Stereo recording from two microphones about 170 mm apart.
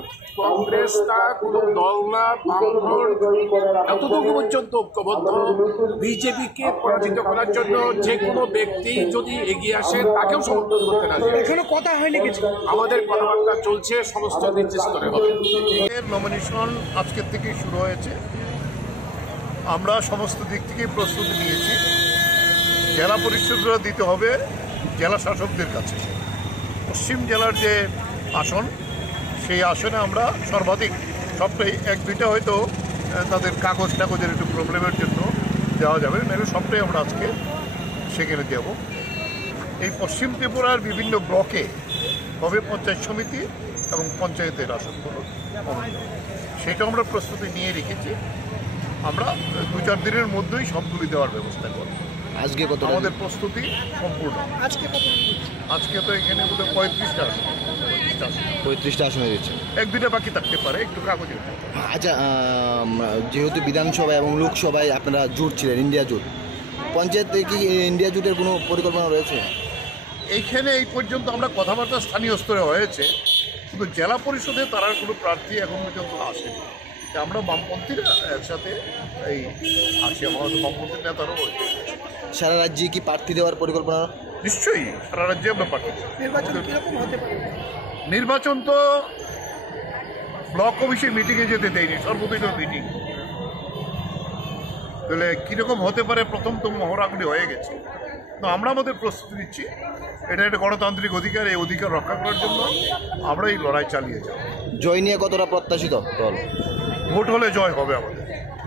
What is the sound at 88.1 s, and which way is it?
A man's voice, 10° left (ahead or behind).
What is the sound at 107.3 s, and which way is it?
A man's voice, centre (ahead or behind).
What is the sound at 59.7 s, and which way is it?
Speech, 10° left (ahead or behind).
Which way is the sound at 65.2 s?
45° right (ahead or behind).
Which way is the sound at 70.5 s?
10° left (ahead or behind).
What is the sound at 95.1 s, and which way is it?
A man's voice, 5° left (ahead or behind).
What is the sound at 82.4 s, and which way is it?
A man's voice, 40° right (ahead or behind).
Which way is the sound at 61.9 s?
55° right (ahead or behind).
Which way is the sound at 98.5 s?
5° left (ahead or behind).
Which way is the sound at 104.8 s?
45° right (ahead or behind).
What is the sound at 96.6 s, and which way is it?
Speech, 10° right (ahead or behind).